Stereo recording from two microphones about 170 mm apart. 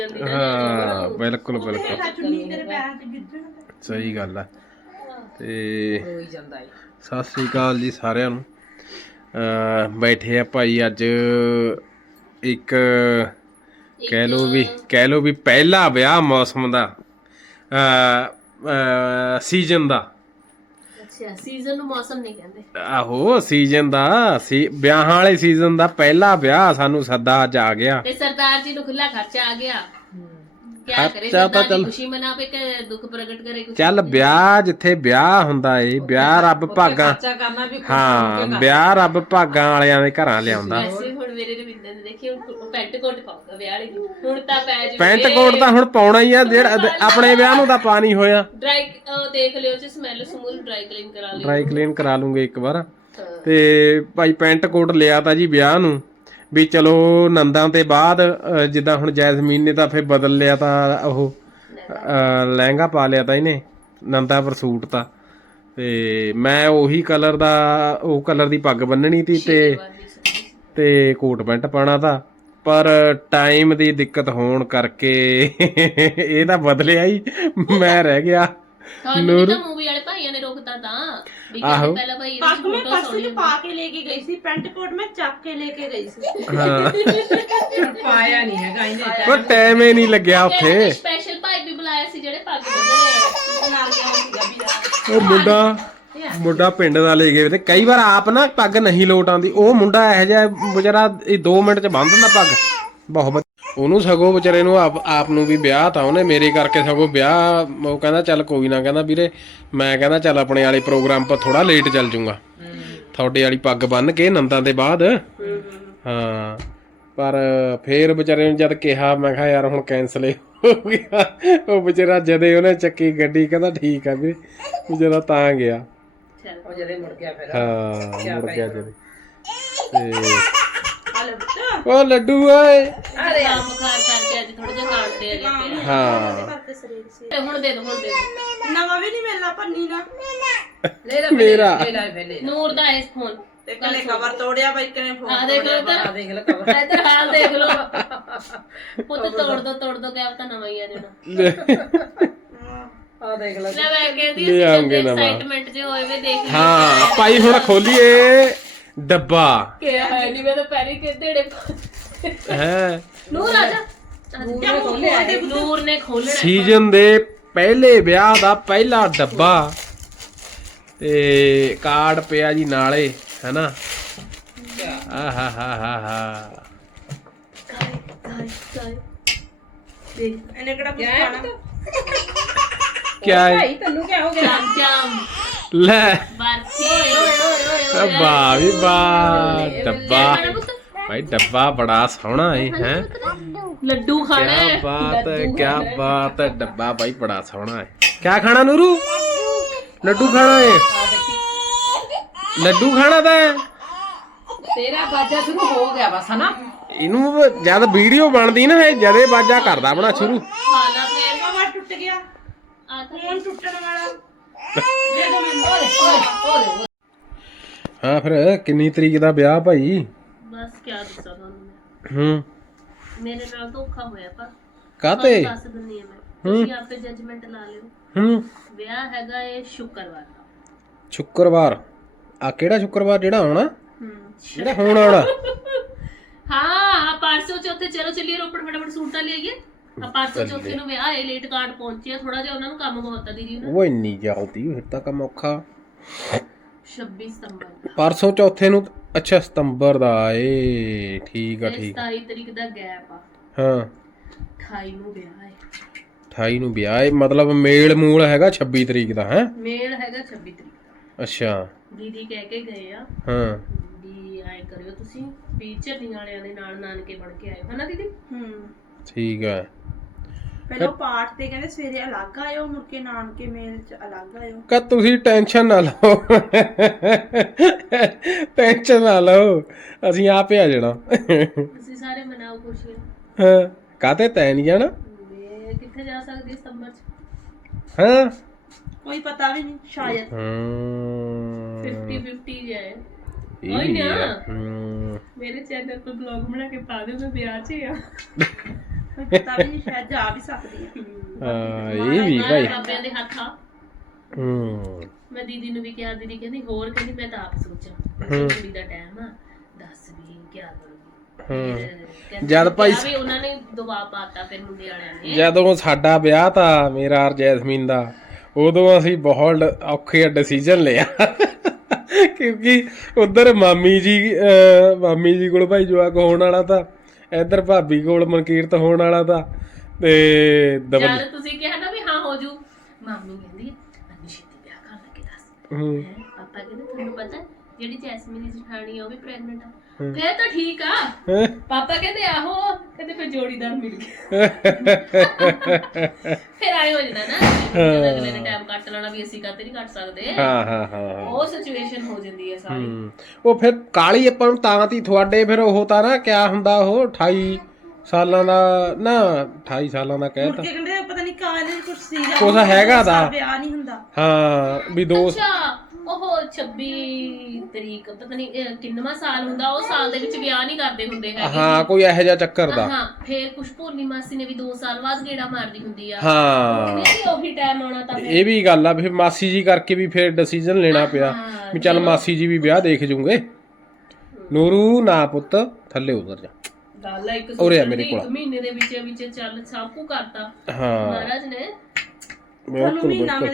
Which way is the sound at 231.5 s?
Centre (ahead or behind).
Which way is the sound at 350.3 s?
Centre (ahead or behind).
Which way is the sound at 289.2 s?
15° right (ahead or behind).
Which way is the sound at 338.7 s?
Centre (ahead or behind).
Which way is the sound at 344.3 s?
Centre (ahead or behind).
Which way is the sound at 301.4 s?
5° right (ahead or behind).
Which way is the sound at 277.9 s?
Centre (ahead or behind).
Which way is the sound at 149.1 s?
25° left (ahead or behind).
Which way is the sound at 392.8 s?
10° right (ahead or behind).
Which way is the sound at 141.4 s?
10° right (ahead or behind).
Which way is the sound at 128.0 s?
15° right (ahead or behind).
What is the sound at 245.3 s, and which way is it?
Speech, 5° left (ahead or behind).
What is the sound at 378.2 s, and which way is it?
A man's voice, centre (ahead or behind).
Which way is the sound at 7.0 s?
5° left (ahead or behind).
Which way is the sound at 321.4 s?
5° left (ahead or behind).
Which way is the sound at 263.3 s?
5° right (ahead or behind).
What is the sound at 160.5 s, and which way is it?
Speech, 15° right (ahead or behind).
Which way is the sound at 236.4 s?
Centre (ahead or behind).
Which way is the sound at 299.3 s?
5° right (ahead or behind).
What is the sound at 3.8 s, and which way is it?
Speech, 10° right (ahead or behind).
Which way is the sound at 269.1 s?
5° right (ahead or behind).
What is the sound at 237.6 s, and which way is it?
Speech, 5° left (ahead or behind).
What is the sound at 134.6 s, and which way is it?
Speech, 30° right (ahead or behind).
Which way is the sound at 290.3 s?
5° right (ahead or behind).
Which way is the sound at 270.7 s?
20° right (ahead or behind).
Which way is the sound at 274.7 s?
Centre (ahead or behind).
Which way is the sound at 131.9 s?
Centre (ahead or behind).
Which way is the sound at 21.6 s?
20° right (ahead or behind).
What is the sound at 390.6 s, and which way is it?
A man's voice, 5° right (ahead or behind).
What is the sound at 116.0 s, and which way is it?
Speech, centre (ahead or behind).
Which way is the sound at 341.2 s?
10° right (ahead or behind).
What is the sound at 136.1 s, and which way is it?
Speech, 20° right (ahead or behind).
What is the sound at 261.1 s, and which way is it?
A man's voice, centre (ahead or behind).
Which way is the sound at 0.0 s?
Centre (ahead or behind).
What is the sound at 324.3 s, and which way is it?
A man's voice, centre (ahead or behind).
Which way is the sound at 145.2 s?
25° left (ahead or behind).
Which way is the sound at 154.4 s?
5° right (ahead or behind).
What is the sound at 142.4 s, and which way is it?
Speech, 30° left (ahead or behind).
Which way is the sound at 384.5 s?
5° right (ahead or behind).